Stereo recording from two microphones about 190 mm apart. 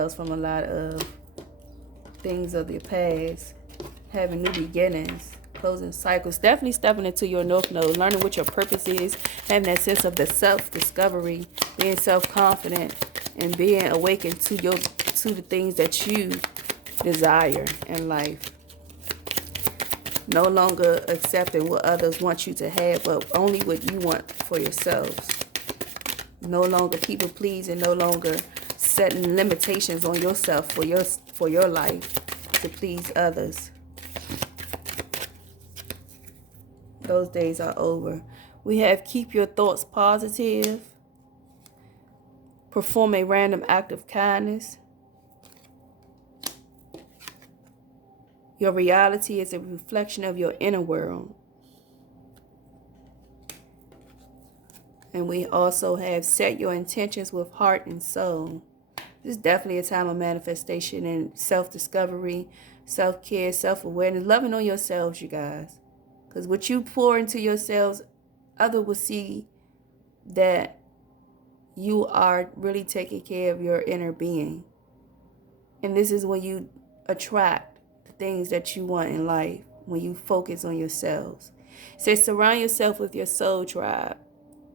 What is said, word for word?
from a lot of things of the past, having new beginnings, closing cycles, definitely stepping into your North Node, learning what your purpose is, having that sense of the self-discovery, being self-confident, and being awakened to your to the things that you desire in life. No longer accepting what others want you to have, but only what you want for yourselves. No longer people pleasing, no longer setting limitations on yourself for your for your life to please others. Those days are over. We have keep your thoughts positive. Perform a random act of kindness. Your reality is a reflection of your inner world. And we also have set your intentions with heart and soul. This is definitely a time of manifestation and self-discovery, self-care, self-awareness, loving on yourselves, you guys. Because what you pour into yourselves, others will see that you are really taking care of your inner being. And this is when you attract the things that you want in life, when you focus on yourselves. It says surround yourself with your soul tribe.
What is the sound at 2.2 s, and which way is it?
Speech, 55° right (ahead or behind).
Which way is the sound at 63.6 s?
45° right (ahead or behind).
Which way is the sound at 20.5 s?
50° right (ahead or behind).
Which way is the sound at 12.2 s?
35° right (ahead or behind).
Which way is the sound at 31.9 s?
35° right (ahead or behind).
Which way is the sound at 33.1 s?
50° right (ahead or behind).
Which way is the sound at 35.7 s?
45° right (ahead or behind).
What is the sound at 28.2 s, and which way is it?
Speech, 35° right (ahead or behind).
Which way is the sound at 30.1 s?
50° right (ahead or behind).